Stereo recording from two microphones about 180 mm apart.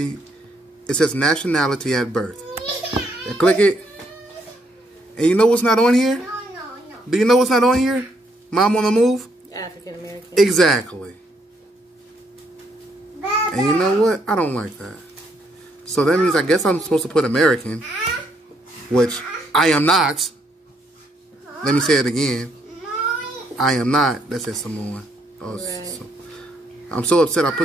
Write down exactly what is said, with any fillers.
It says nationality at birth. And click it. And you know what's not on here? No, no, no. Do you know what's not on here? Mom on the move? African American. Exactly. Baba. And you know what? I don't like that. So that means I guess I'm supposed to put American, which I am not. Let me say it again. I am not. That says Samoan. Oh, right. so, I'm so upset I put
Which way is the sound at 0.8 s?
5° left (ahead or behind).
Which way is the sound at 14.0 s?
5° left (ahead or behind).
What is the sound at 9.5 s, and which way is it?
Dog, 20° left (ahead or behind).